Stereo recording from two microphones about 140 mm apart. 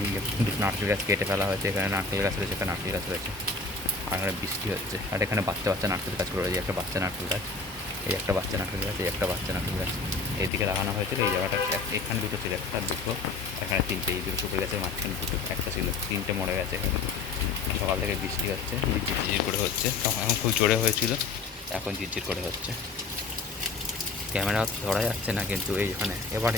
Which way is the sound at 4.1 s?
15° right (ahead or behind).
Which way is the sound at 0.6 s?
20° right (ahead or behind).